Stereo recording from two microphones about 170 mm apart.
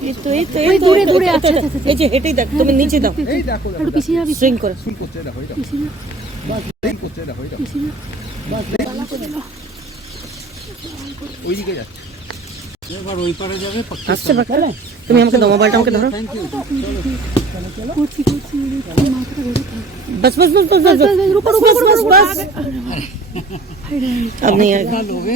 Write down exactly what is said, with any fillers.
এই তো এই তো এই দূরে দূরে আছে এই যে হেঁটেই দেখো তুমি নিচে দাও এই দেখো একটু পিছিয়ে যাও সুইং করো সুইং করতে দেখো এটা পিছিয়ে যাও বাস সুইং করতে দেখো এটা পিছিয়ে যাও বাস বালা করে দাও ওই দিকে যাচ্ছে এবার ওই পারে যাবে আসছে বাকালে তুমি আমাকে দাও মোবাইলটা আমাকে ধরো থ্যাঙ্ক ইউ চলো চলো কুচি কুচি মাথাটা ধরে बस बस बस बस रुको रुको बस बस अब नहीं आएगा।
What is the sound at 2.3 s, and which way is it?
Speech, 55° right (ahead or behind).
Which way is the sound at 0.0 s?
40° right (ahead or behind).